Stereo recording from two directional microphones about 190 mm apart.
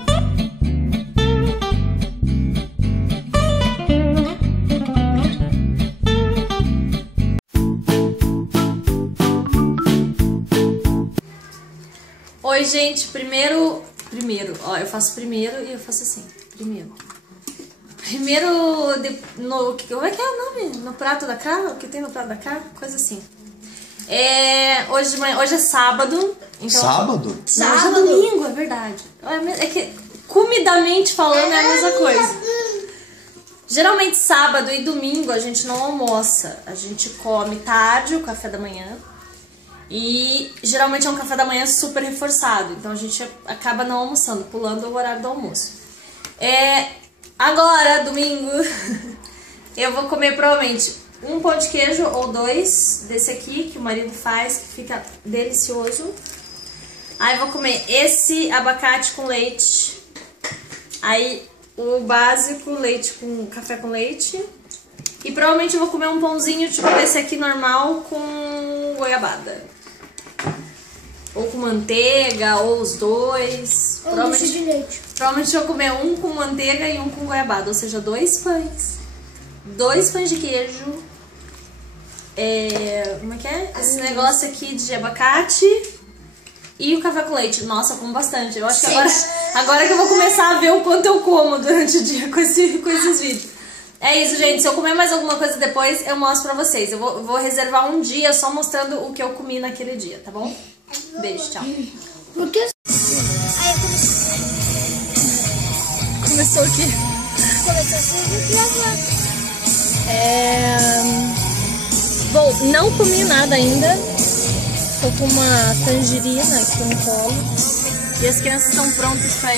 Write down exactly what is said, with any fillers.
Oi, gente, primeiro, primeiro, ó, eu faço primeiro e eu faço assim, primeiro. Primeiro, de, no, como é que é o nome? No prato da cá? O que tem no prato da cá? Coisa assim. É, hoje, de manhã, hoje é sábado. Então, sábado? Sábado? Hoje é domingo, é verdade. É que, comidamente falando, é a mesma coisa. Geralmente, sábado e domingo, a gente não almoça. A gente come tarde, o café da manhã. E geralmente é um café da manhã super reforçado. Então, a gente acaba não almoçando, pulando o horário do almoço. É... Agora, domingo, eu vou comer provavelmente um pão de queijo ou dois desse aqui que o marido faz, que fica delicioso. Aí vou comer esse abacate com leite. Aí o básico, leite com café com leite. E provavelmente eu vou comer um pãozinho tipo esse aqui normal com goiabada. Ou com manteiga, ou os dois. Ou provavelmente, de leite. Provavelmente eu vou comer um com manteiga e um com goiabada. Ou seja, dois pães. Dois pães de queijo. É, como é que é? Esse Ai, negócio aqui de abacate. E o café com leite. Nossa, eu como bastante. Eu acho que agora, agora que eu vou começar a ver o quanto eu como durante o dia com, esse, com esses vídeos. É isso, gente. Se eu comer mais alguma coisa depois, eu mostro pra vocês. Eu vou, vou reservar um dia só mostrando o que eu comi naquele dia, tá bom? Beijo, tchau. Porque... Começou aqui. Começou aqui. É... Bom, não comi nada ainda. Tô com uma tangerina aqui no colo. E as crianças estão prontas pra ir.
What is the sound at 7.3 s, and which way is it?
Music, centre (ahead or behind).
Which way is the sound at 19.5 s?
5° right (ahead or behind).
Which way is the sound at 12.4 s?
5° right (ahead or behind).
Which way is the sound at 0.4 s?
60° right (ahead or behind).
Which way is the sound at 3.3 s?
Centre (ahead or behind).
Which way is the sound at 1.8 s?
60° right (ahead or behind).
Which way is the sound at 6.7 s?
60° right (ahead or behind).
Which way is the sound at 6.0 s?
Centre (ahead or behind).